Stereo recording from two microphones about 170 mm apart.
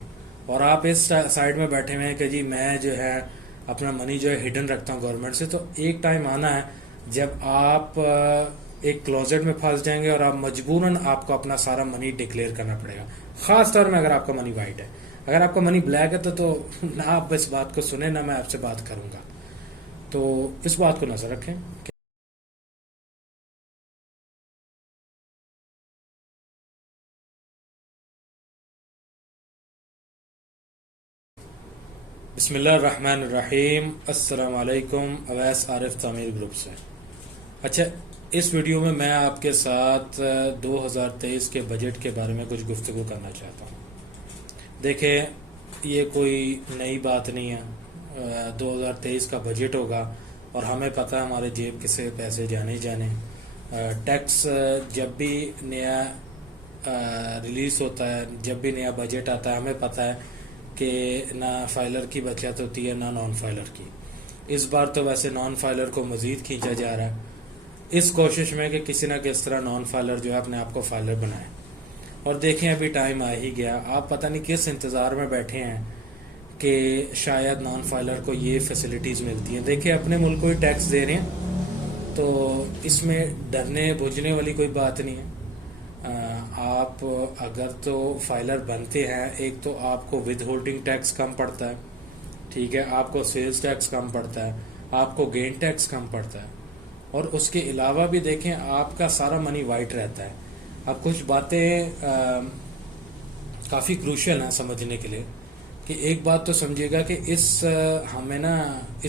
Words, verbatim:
और आप इस साइड में बैठे हुए हैं कि जी मैं जो है अपना मनी जो है हिडन रखता हूँ गवर्नमेंट से। तो एक टाइम आना है जब आप एक क्लोजेट में फंस जाएंगे और आप मजबूरन आपको अपना सारा मनी डिक्लेयर करना पड़ेगा, खास तौर में अगर आपका मनी वाइट है। अगर आपका मनी ब्लैक है तो, तो ना आप इस बात को सुने ना मैं आपसे बात करूंगा। तो इस बात को नजर रखें। बिस्मिल्लाहिर्रहमानिर्रहीम, अस्सलाम वालेकुम। अवैस आरिफ तामीर ग्रुप से। अच्छा, इस वीडियो में मैं आपके साथ दो हज़ार तेईस के बजट के बारे में कुछ गुफ्तगू करना चाहता हूँ। देखें, ये कोई नई बात नहीं है। दो हज़ार तेईस का बजट होगा और हमें पता है हमारे जेब किसे पैसे जाने जाने। टैक्स जब भी नया रिलीज होता है, जब भी नया बजट आता है, हमें पता है कि ना फाइलर की बचत होती है ना नॉन फाइलर की। इस बार तो वैसे नॉन फाइलर को मजीद खींचा जा रहा है इस कोशिश में कि किसी ना किस तरह नॉन फाइलर जो है अपने आप को फाइलर बनाए। और देखें, अभी टाइम आ ही गया। आप पता नहीं किस इंतज़ार में बैठे हैं कि शायद नॉन फाइलर को ये फैसिलिटीज़ मिलती हैं। देखिए, अपने मुल्क को ही टैक्स दे रहे हैं तो इसमें डरने बुझने वाली कोई बात नहीं है। आप अगर तो फाइलर बनते हैं, एक तो आपको विद होल्डिंग टैक्स कम पड़ता है, ठीक है, आपको सेल्स टैक्स कम पड़ता है, आपको गेन टैक्स कम पड़ता है, और उसके अलावा भी देखें आपका सारा मनी वाइट रहता है। अब कुछ बातें काफ़ी क्रूशियल हैं समझने के लिए कि एक बात तो समझिएगा कि इस हमें ना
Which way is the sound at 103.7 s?
60° right (ahead or behind).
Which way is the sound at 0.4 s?
60° right (ahead or behind).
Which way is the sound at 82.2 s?
55° right (ahead or behind).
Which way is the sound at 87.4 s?
60° right (ahead or behind).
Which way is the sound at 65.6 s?
55° right (ahead or behind).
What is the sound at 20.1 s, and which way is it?
Speech, 55° right (ahead or behind).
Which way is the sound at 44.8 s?
60° right (ahead or behind).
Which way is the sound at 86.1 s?
60° right (ahead or behind).